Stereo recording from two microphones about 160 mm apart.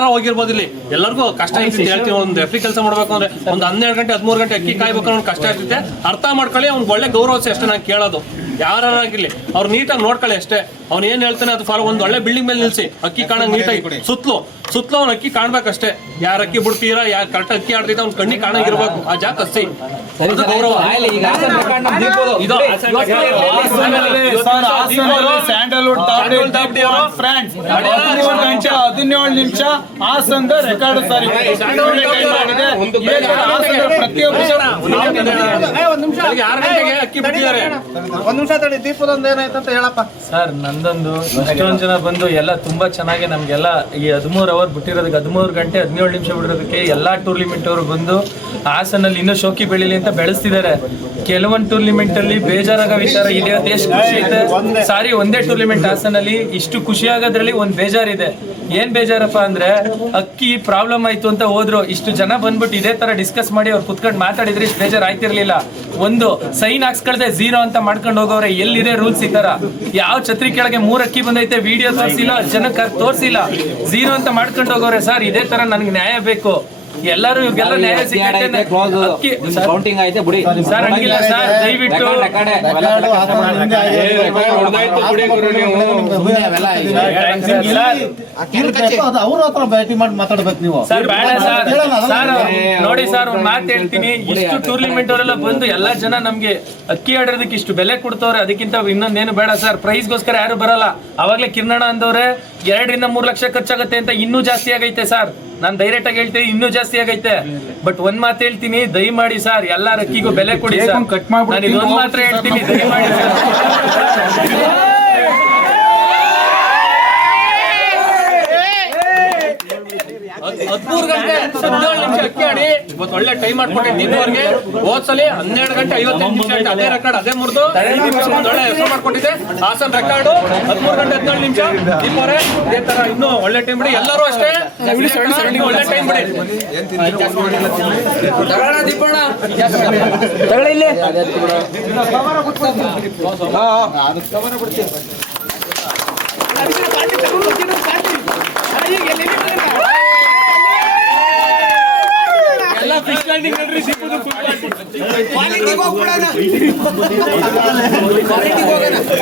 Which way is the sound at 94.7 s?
5° left (ahead or behind).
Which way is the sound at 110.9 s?
5° right (ahead or behind).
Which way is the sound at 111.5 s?
10° left (ahead or behind).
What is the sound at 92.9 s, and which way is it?
A man's voice, 10° left (ahead or behind).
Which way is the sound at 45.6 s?
10° left (ahead or behind).